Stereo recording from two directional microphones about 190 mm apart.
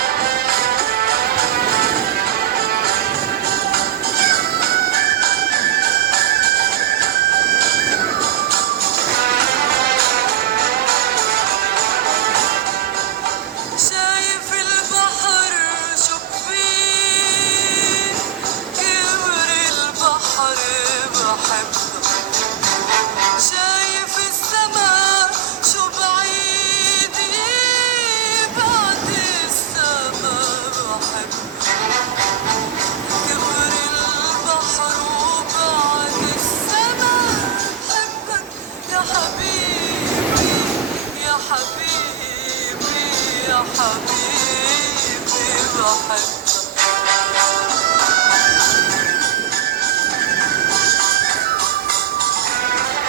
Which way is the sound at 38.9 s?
40° right (ahead or behind).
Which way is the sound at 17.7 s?
55° right (ahead or behind).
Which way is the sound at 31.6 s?
40° right (ahead or behind).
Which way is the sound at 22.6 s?
45° right (ahead or behind).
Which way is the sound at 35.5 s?
40° right (ahead or behind).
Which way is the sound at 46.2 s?
50° right (ahead or behind).